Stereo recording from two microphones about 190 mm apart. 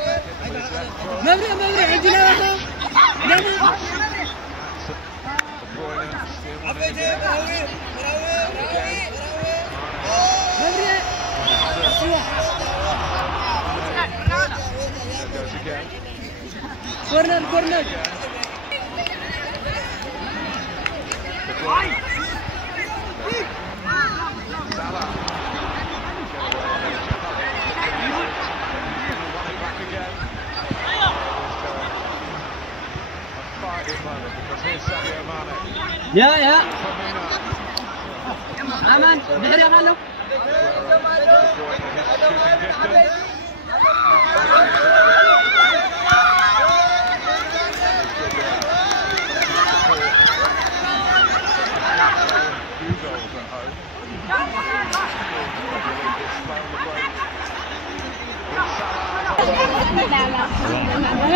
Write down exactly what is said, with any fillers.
مبري مبري عندنا كورنر كورنر يا يا امان بحر يا مالو لا لا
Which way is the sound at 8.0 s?
50° right (ahead or behind).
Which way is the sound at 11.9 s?
40° right (ahead or behind).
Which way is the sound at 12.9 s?
Centre (ahead or behind).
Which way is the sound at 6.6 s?
50° right (ahead or behind).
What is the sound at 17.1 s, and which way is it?
Speech, 50° right (ahead or behind).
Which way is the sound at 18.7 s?
50° right (ahead or behind).